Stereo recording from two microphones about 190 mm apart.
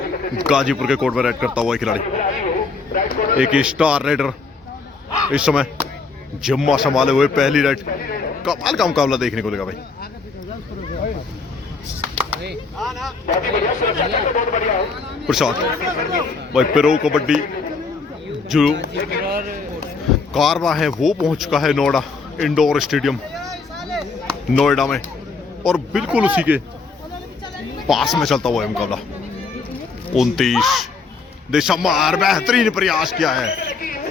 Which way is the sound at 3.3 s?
5° right (ahead or behind).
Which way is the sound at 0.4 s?
5° right (ahead or behind).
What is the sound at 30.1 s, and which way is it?
A man's voice, centre (ahead or behind).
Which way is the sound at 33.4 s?
50° left (ahead or behind).